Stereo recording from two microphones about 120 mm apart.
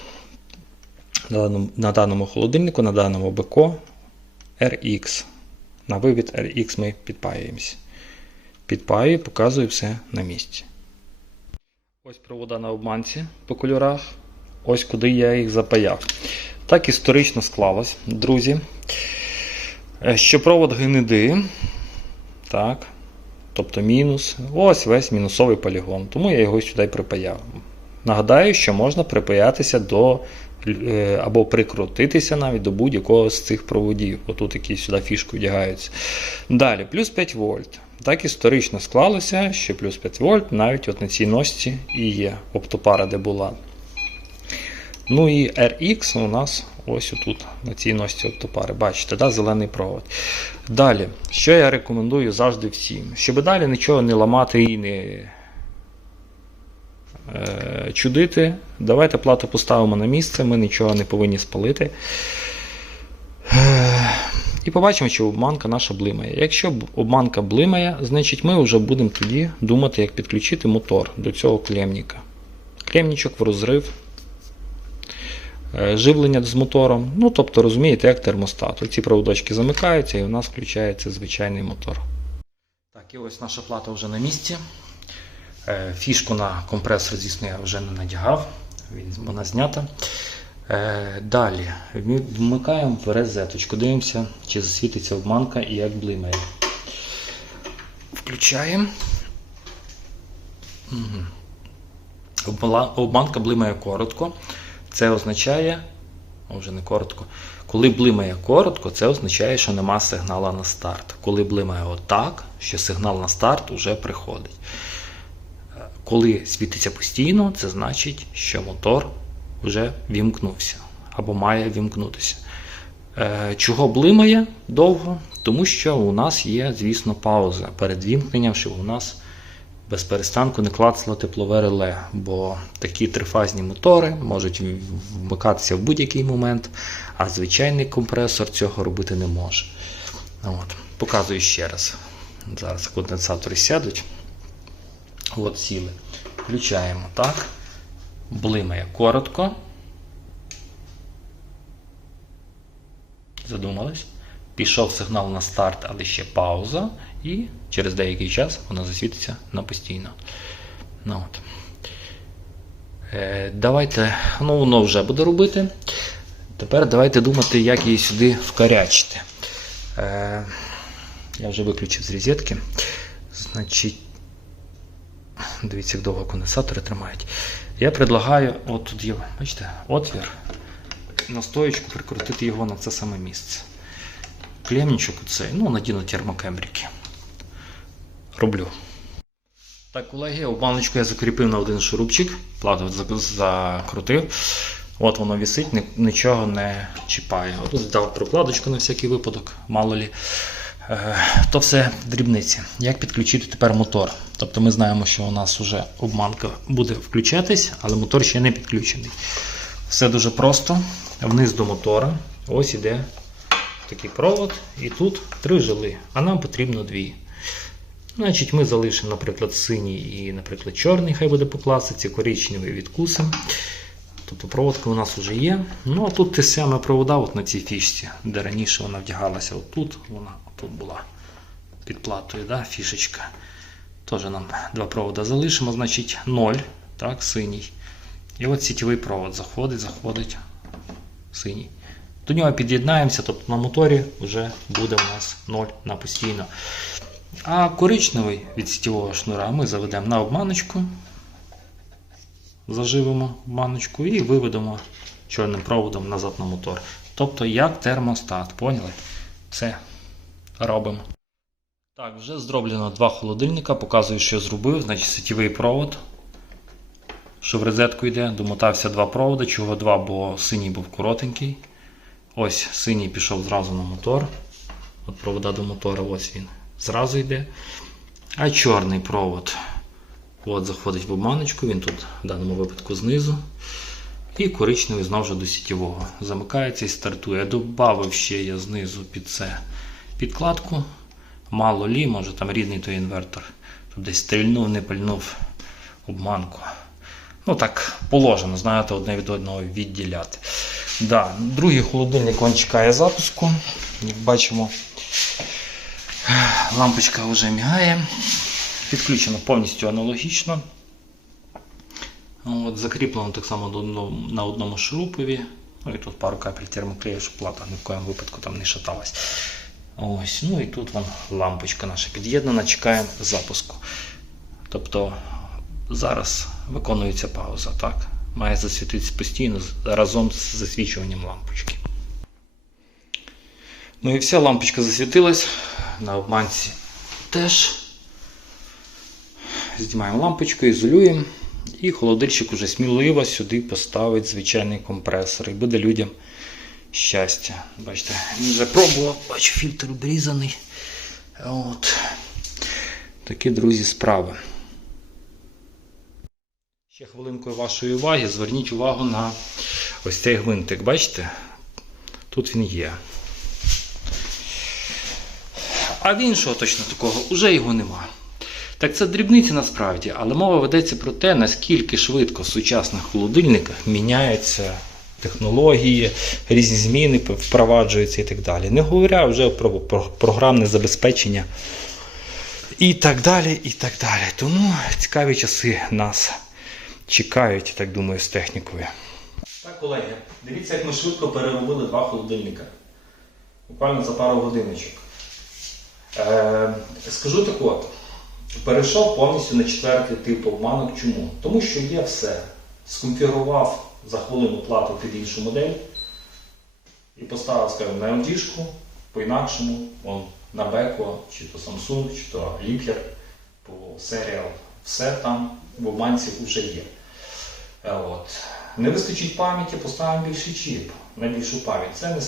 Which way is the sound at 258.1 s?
5° left (ahead or behind).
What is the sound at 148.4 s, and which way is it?
Speech, 10° right (ahead or behind).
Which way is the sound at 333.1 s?
5° right (ahead or behind).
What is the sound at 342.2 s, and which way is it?
Speech, 5° left (ahead or behind).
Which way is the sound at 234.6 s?
5° right (ahead or behind).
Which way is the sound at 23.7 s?
5° right (ahead or behind).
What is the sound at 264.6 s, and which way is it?
Speech, 25° right (ahead or behind).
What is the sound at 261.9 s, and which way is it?
A man's voice, 50° right (ahead or behind).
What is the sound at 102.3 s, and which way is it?
Speech, 5° right (ahead or behind).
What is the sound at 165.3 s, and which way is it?
Speech, 45° right (ahead or behind).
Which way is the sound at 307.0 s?
30° right (ahead or behind).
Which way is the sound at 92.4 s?
60° right (ahead or behind).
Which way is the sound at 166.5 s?
55° right (ahead or behind).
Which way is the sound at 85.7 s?
25° right (ahead or behind).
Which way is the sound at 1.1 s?
5° left (ahead or behind).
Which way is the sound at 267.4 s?
15° right (ahead or behind).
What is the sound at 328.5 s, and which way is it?
Speech, 5° right (ahead or behind).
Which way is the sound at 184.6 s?
Centre (ahead or behind).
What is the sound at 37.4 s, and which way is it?
Speech, 15° left (ahead or behind).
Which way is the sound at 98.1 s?
10° right (ahead or behind).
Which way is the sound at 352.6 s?
20° right (ahead or behind).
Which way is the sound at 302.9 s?
25° right (ahead or behind).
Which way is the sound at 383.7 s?
Centre (ahead or behind).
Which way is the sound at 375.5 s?
15° left (ahead or behind).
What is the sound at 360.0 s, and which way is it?
Speech, 15° right (ahead or behind).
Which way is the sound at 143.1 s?
25° right (ahead or behind).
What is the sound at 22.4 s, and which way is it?
Speech, 15° right (ahead or behind).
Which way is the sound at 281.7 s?
Centre (ahead or behind).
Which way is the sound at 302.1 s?
25° left (ahead or behind).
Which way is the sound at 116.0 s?
10° right (ahead or behind).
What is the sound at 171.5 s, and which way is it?
Speech, 50° right (ahead or behind).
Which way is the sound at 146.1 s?
55° right (ahead or behind).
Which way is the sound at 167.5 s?
10° right (ahead or behind).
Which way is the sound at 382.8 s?
15° right (ahead or behind).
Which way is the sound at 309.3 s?
10° right (ahead or behind).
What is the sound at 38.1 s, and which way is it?
Speech, centre (ahead or behind).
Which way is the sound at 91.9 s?
15° right (ahead or behind).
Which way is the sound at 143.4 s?
Centre (ahead or behind).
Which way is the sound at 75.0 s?
10° right (ahead or behind).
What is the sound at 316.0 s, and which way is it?
Speech, 15° right (ahead or behind).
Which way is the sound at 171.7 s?
30° right (ahead or behind).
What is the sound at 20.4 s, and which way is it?
Speech, 15° right (ahead or behind).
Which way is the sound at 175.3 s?
30° right (ahead or behind).